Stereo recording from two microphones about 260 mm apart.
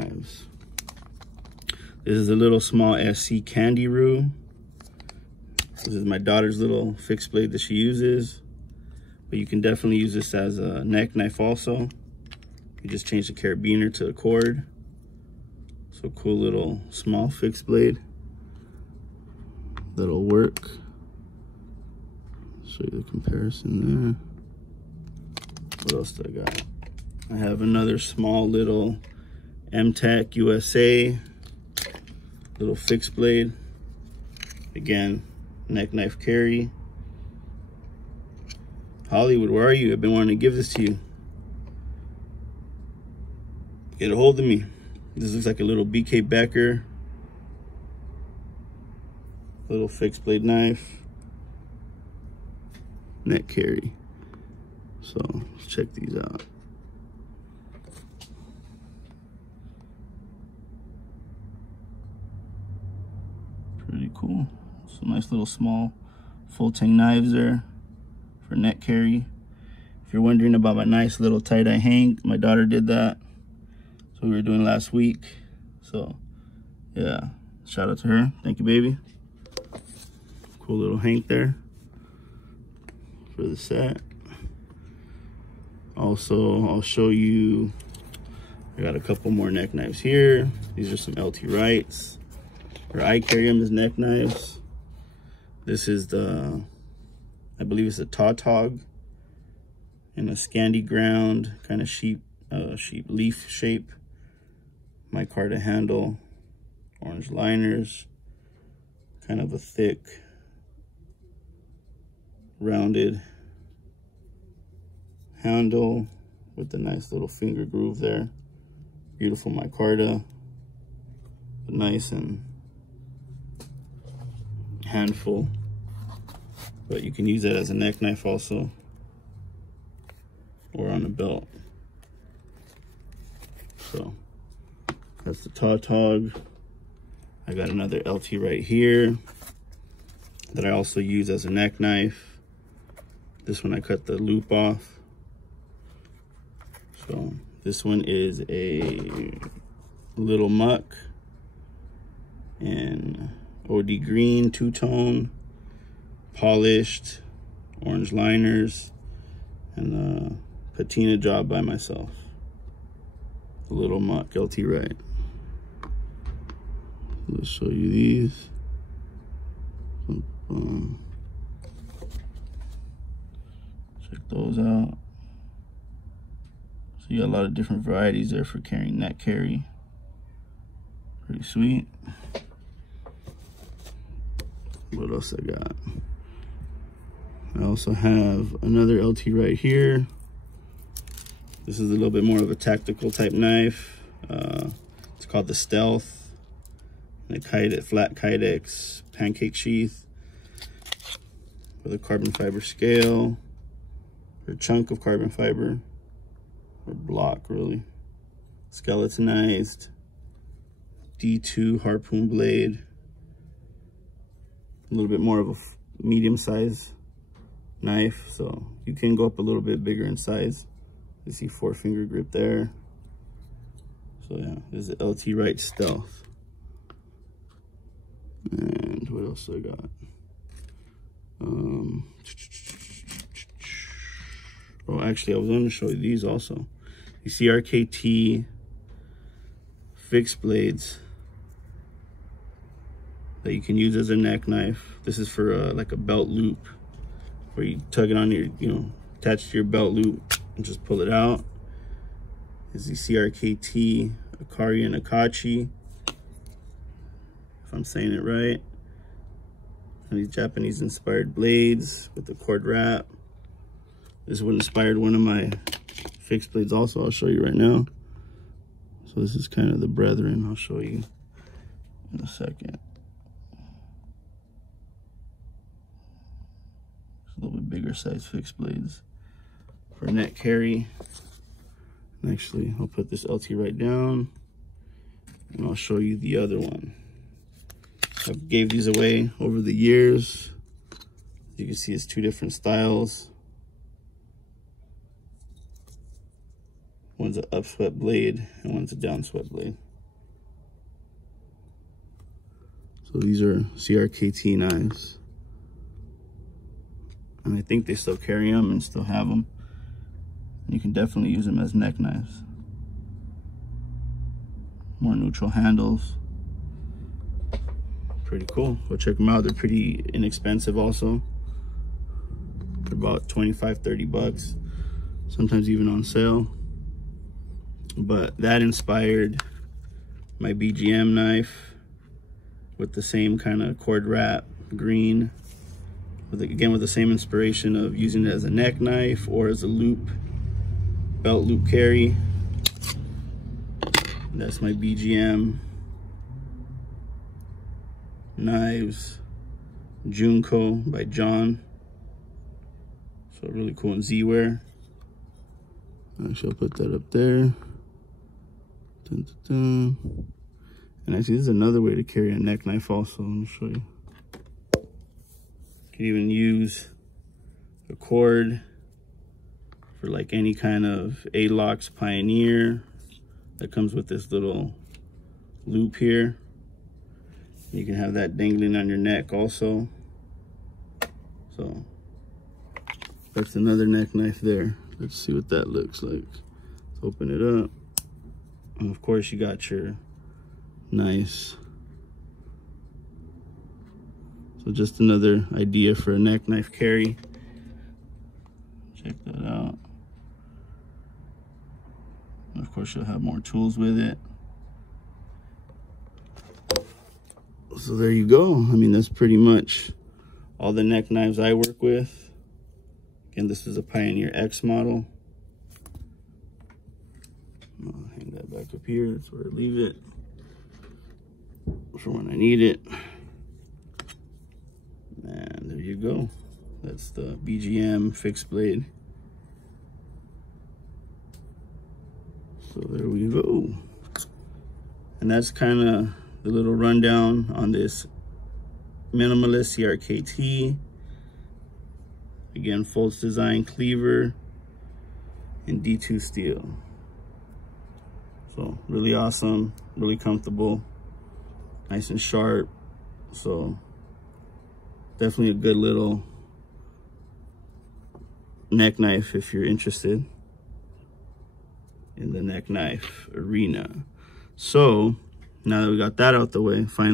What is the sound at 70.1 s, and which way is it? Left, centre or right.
Speech, centre.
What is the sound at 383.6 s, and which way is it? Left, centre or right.
Speech, centre.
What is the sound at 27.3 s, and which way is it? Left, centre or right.
Speech, centre.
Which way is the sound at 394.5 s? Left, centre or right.
Right.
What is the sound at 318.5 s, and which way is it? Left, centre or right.
Speech, centre.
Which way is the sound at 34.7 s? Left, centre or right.
Centre.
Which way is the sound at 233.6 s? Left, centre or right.
Centre.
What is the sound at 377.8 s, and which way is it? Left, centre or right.
Speech, centre.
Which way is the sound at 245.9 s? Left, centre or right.
Centre.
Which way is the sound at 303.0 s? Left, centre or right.
Right.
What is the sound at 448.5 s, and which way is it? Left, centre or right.
Speech, centre.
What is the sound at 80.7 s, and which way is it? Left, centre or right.
Speech, centre.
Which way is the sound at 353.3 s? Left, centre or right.
Left.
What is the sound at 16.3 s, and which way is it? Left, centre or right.
Speech, centre.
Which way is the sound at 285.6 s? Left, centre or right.
Centre.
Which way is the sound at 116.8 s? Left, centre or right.
Centre.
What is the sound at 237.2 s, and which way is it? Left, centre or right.
Speech, centre.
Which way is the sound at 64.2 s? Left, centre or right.
Centre.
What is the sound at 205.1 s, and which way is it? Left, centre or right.
Speech, centre.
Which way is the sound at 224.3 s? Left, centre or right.
Centre.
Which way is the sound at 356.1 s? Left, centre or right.
Right.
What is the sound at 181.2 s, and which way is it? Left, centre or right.
Speech, centre.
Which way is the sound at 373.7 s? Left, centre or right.
Centre.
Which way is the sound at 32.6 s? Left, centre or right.
Centre.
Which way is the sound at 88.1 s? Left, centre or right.
Centre.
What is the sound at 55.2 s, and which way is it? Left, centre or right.
Speech, centre.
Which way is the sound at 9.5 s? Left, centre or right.
Centre.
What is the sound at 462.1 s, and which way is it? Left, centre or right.
Speech, centre.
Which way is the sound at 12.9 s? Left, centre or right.
Centre.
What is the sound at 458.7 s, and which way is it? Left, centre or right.
Speech, centre.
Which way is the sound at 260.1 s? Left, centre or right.
Centre.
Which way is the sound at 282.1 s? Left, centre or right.
Centre.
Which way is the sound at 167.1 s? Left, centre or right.
Right.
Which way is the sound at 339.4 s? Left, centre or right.
Left.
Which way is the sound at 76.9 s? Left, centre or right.
Centre.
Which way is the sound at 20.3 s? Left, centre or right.
Centre.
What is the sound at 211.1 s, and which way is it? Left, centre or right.
Speech, centre.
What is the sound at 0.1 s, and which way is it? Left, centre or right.
Computer keyboard, centre.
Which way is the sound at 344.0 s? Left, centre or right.
Right.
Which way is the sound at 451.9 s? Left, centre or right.
Centre.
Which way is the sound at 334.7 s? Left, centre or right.
Centre.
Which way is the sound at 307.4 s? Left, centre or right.
Centre.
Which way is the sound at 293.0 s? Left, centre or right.
Centre.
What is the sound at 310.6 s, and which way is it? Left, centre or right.
Speech, centre.